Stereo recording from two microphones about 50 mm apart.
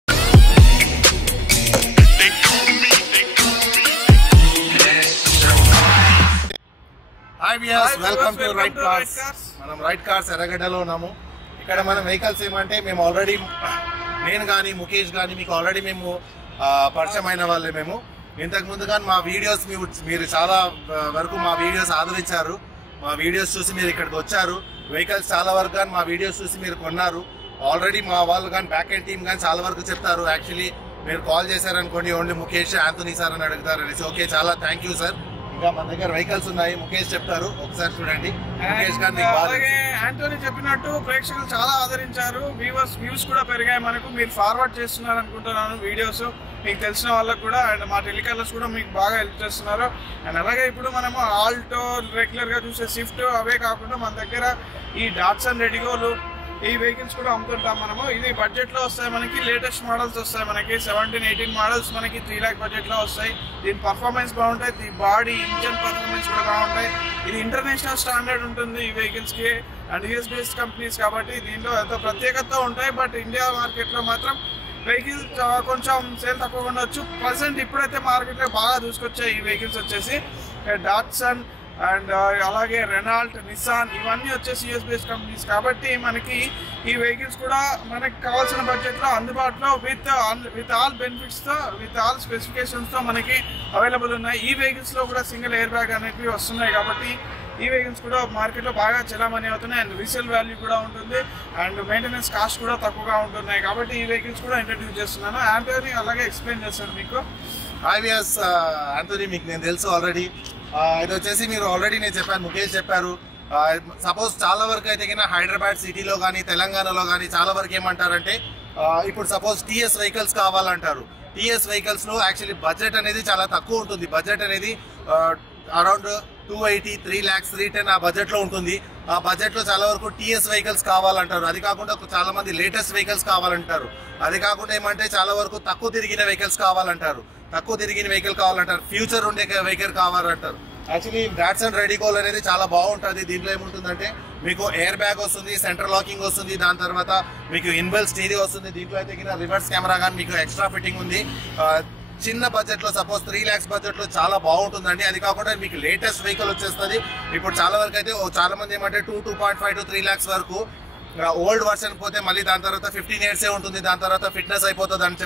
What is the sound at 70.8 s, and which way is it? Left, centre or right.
A man's voice, centre.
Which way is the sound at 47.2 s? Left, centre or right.
Centre.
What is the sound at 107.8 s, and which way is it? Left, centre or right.
Speech, centre.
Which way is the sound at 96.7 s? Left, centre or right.
Centre.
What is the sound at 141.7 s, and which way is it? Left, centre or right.
Speech, centre.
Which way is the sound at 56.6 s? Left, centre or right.
Left.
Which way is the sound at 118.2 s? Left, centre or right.
Centre.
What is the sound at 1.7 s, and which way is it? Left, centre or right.
Music, centre.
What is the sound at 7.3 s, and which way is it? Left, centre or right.
A man's voice, centre.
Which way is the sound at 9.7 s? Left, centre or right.
Centre.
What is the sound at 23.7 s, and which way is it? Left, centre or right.
A man's voice, centre.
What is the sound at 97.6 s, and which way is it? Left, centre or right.
Speech, centre.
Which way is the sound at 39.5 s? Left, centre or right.
Centre.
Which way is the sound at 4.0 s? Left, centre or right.
Centre.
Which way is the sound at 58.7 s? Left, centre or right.
Centre.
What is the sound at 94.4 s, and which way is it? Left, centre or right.
Speech, centre.